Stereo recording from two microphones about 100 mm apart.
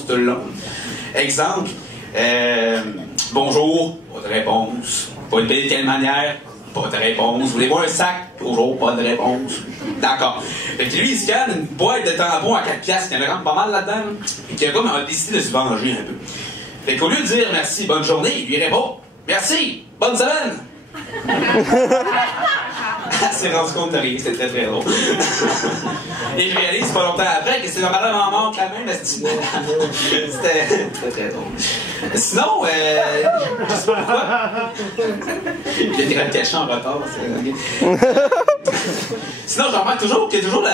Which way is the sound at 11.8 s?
25° left (ahead or behind).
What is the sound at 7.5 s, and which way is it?
A man's voice, 20° left (ahead or behind).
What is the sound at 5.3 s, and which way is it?
Speech, 25° left (ahead or behind).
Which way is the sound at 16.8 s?
20° left (ahead or behind).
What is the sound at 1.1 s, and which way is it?
Speech, 20° left (ahead or behind).